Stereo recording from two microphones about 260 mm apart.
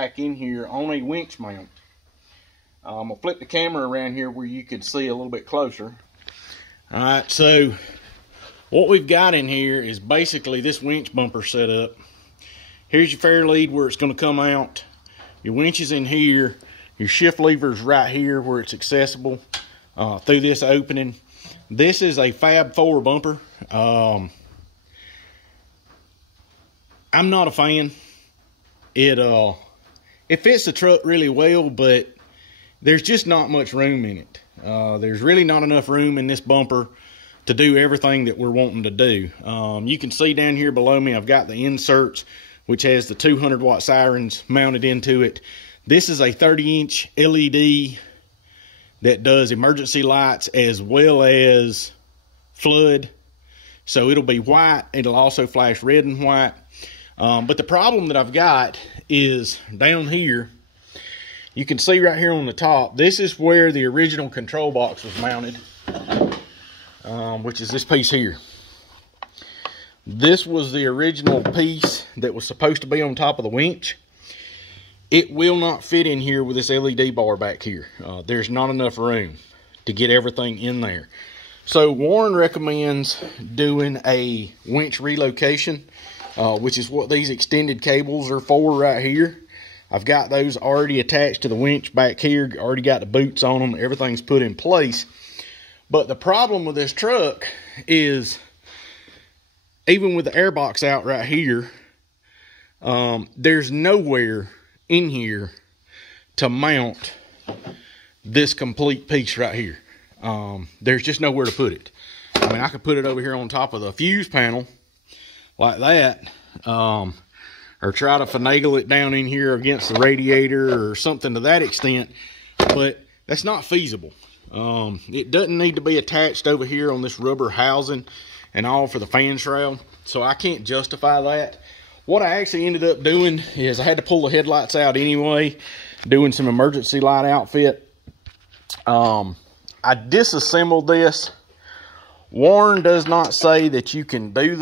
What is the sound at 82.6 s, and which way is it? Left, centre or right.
Speech, centre.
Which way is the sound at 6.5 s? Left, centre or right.
Centre.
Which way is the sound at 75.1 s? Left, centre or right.
Left.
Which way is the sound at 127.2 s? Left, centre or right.
Left.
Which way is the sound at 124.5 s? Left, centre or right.
Left.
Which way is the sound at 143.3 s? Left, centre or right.
Left.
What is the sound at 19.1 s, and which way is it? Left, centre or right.
Speech, left.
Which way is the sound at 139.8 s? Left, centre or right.
Centre.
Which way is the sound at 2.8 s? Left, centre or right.
Centre.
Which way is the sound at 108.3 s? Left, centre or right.
Centre.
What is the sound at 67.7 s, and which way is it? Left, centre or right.
Speech, left.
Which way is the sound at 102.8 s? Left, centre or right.
Centre.